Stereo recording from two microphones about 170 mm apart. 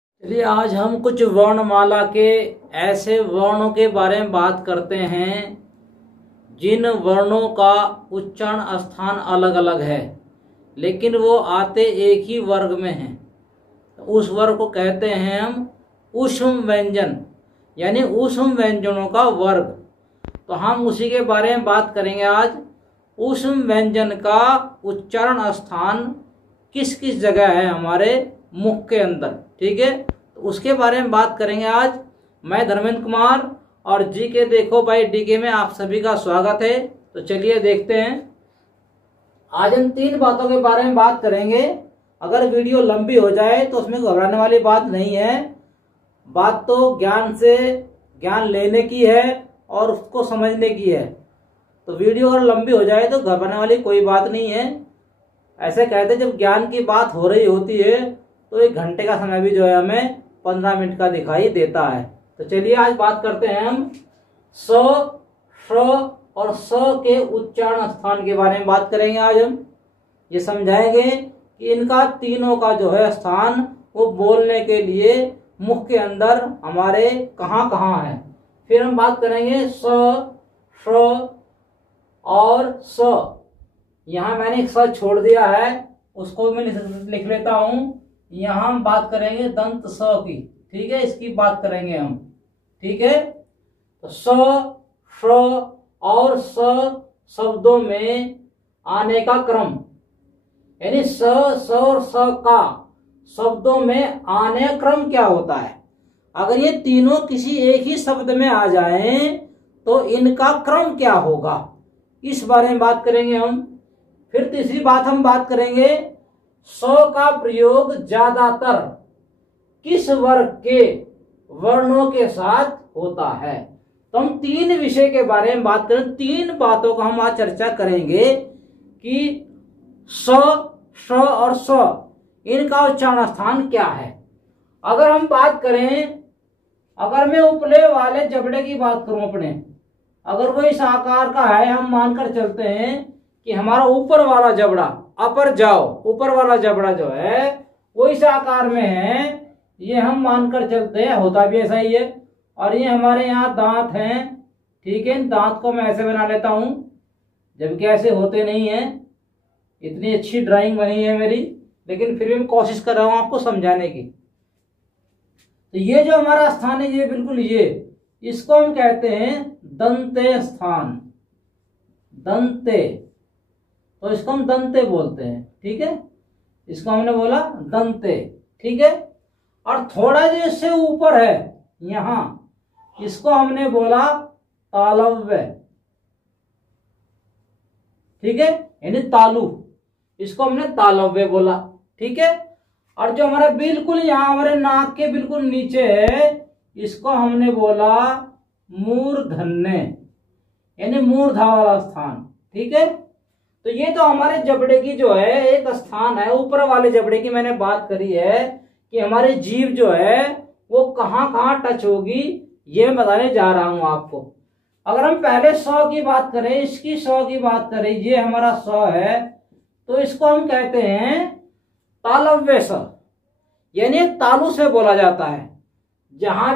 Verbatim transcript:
चलिए आज हम कुछ वर्णमाला के ऐसे वर्णों के बारे में बात करते हैं जिन वर्णों का उच्चारण स्थान अलग अलग है लेकिन वो आते एक ही वर्ग में हैं। उस वर्ग को कहते हैं हम ऊष्म व्यंजन, यानी ऊष्म व्यंजनों का वर्ग। तो हम उसी के बारे में बात करेंगे आज। ऊष्म व्यंजन का उच्चारण स्थान किस किस जगह है हमारे मुख के अंदर, ठीक है, तो उसके बारे में बात करेंगे आज। मैं धर्मेंद्र कुमार और जी के देखो भाई डी के में आप सभी का स्वागत है। तो चलिए देखते हैं। आज हम तीन बातों के बारे में बात करेंगे। अगर वीडियो लंबी हो जाए तो उसमें घबराने वाली बात नहीं है। बात तो ज्ञान से ज्ञान लेने की है और उसको समझने की है। तो वीडियो अगर लंबी हो जाए तो घबराने वाली कोई बात नहीं है। ऐसे कहते जब ज्ञान की बात हो रही होती है तो एक घंटे का समय भी जो है हमें पंद्रह मिनट का दिखाई देता है। तो चलिए आज बात करते हैं हम स, श और स के उच्चारण स्थान के बारे में बात करेंगे। आज हम ये समझाएंगे कि इनका तीनों का जो है स्थान वो बोलने के लिए मुख के अंदर हमारे कहाँ कहाँ है। फिर हम बात करेंगे स, श और स। यहाँ मैंने एक स छोड़ दिया है, उसको मैं लिख लेता हूँ। यहाँ हम बात करेंगे दंत स की, ठीक है, इसकी बात करेंगे हम, ठीक है। तो स, श और स शब्दों में आने का क्रम, यानी स, स और स का शब्दों में आने का क्रम क्या होता है। अगर ये तीनों किसी एक ही शब्द में आ जाएं तो इनका क्रम क्या होगा, इस बारे में बात करेंगे हम। फिर तीसरी बात हम बात करेंगे स का प्रयोग ज्यादातर किस वर्ग के वर्णों के साथ होता है। तो हम तीन विषय के बारे में बात करें, तीन बातों का हम आज चर्चा करेंगे कि स, श और स इनका उच्चारण स्थान क्या है। अगर हम बात करें, अगर मैं उपले वाले जबड़े की बात करूं अपने, अगर वो इस आकार का है, हम मानकर चलते हैं कि हमारा ऊपर वाला जबड़ा, अपर जाओ, ऊपर वाला जबड़ा जो है वो इस आकार में है, ये हम मानकर चलते हैं, होता भी ऐसा ही है। और ये हमारे यहाँ दांत हैं, ठीक है, दांत को मैं ऐसे बना लेता हूं, जबकि ऐसे होते नहीं है। इतनी अच्छी ड्राइंग बनी है मेरी, लेकिन फिर भी मैं कोशिश कर रहा हूं आपको समझाने की। तो ये जो हमारा स्थान है, ये बिल्कुल ये, इसको हम कहते हैं दंते स्थान, दंते। तो इसको हम दंते बोलते हैं, ठीक है, इसको हमने बोला दंते, ठीक है। और थोड़ा जो इससे ऊपर है यहां, इसको हमने बोला तालव्य, ठीक है, यानी तालु, इसको हमने तालव्य बोला, ठीक है। और जो हमारा बिल्कुल यहां हमारे नाक के बिल्कुल नीचे है, इसको हमने बोला मूर्धन्य, यानी मूर्धा वाला स्थान, ठीक है। तो ये तो हमारे जबड़े की जो है एक स्थान है। ऊपर वाले जबड़े की मैंने बात करी है कि हमारी जीभ जो है वो कहाँ कहाँ टच होगी, ये मैं बताने जा रहा हूं आपको। अगर हम पहले स की बात करें, इसकी स की बात करें, ये हमारा स है, तो इसको हम कहते हैं तालव्य स, यानी तालु से बोला जाता है। जहां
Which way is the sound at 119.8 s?
10° left (ahead or behind).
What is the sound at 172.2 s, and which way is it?
Speech, 10° right (ahead or behind).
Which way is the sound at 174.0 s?
Centre (ahead or behind).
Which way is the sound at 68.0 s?
15° left (ahead or behind).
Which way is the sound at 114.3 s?
10° left (ahead or behind).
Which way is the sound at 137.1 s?
5° left (ahead or behind).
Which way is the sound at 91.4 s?
20° left (ahead or behind).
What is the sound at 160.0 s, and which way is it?
Speech, centre (ahead or behind).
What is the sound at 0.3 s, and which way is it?
Speech, centre (ahead or behind).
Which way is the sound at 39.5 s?
10° left (ahead or behind).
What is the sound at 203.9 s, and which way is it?
A woman's voice, 5° left (ahead or behind).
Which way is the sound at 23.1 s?
Centre (ahead or behind).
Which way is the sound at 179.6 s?
Centre (ahead or behind).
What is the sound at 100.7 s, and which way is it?
A woman's voice, 10° left (ahead or behind).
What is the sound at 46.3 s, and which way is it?
Speech, 15° left (ahead or behind).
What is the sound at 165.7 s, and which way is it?
Speech, centre (ahead or behind).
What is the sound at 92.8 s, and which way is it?
Speech, 15° left (ahead or behind).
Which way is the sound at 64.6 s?
10° left (ahead or behind).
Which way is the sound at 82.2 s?
10° left (ahead or behind).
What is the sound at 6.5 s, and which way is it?
Speech, centre (ahead or behind).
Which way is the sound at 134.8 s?
5° left (ahead or behind).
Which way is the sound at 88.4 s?
20° left (ahead or behind).